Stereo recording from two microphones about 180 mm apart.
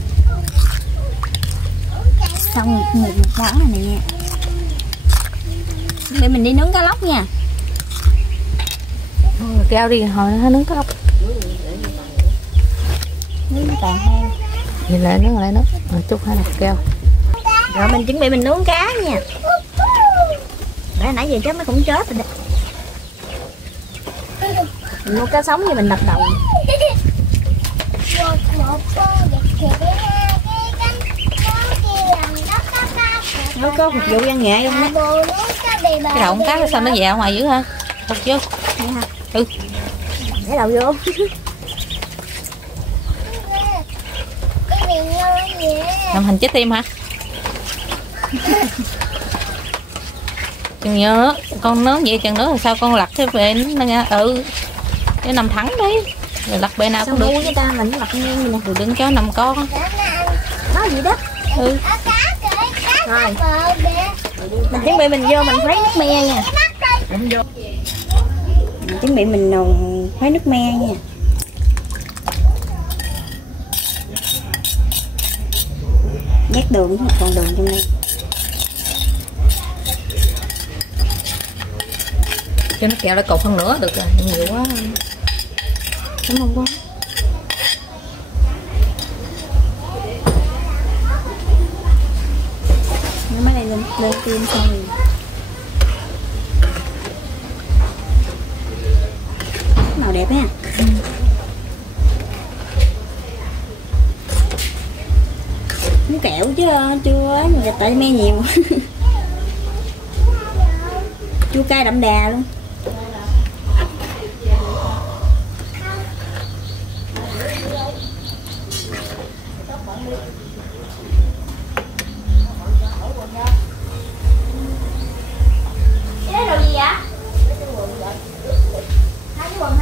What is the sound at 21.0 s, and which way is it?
Speech, 5° right (ahead or behind).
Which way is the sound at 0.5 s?
15° right (ahead or behind).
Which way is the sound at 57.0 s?
20° right (ahead or behind).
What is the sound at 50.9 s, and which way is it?
Speech, centre (ahead or behind).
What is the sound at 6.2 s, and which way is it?
A woman's voice, 25° left (ahead or behind).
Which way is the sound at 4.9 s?
15° right (ahead or behind).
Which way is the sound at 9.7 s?
10° left (ahead or behind).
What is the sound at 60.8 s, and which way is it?
Dog, 15° right (ahead or behind).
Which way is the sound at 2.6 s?
30° left (ahead or behind).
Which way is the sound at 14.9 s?
10° left (ahead or behind).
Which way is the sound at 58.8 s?
Centre (ahead or behind).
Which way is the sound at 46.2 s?
Centre (ahead or behind).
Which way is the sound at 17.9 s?
5° left (ahead or behind).